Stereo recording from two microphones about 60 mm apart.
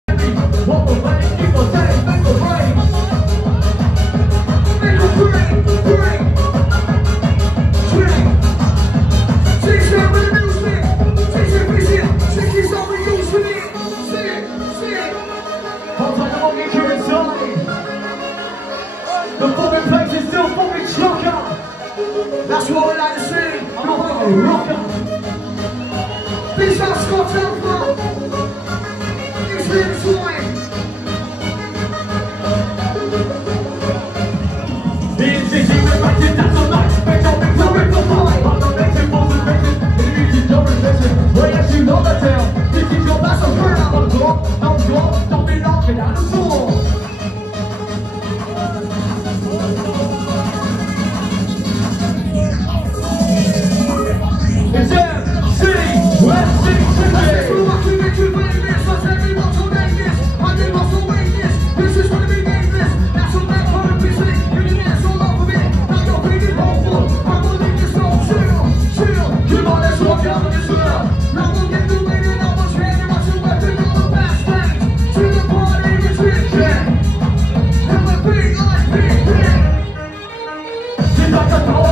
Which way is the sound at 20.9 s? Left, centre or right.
Left.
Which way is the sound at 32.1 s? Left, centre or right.
Centre.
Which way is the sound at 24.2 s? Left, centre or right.
Right.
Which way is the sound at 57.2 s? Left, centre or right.
Left.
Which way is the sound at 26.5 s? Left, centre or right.
Centre.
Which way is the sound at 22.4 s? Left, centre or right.
Centre.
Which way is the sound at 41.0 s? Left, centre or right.
Centre.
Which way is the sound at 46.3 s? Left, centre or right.
Centre.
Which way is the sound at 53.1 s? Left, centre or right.
Left.